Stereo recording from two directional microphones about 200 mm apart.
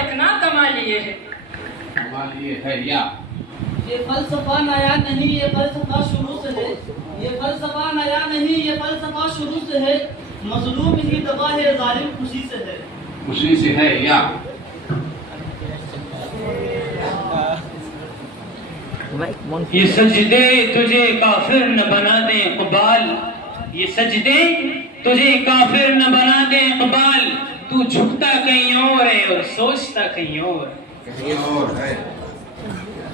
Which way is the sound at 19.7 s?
50° left (ahead or behind).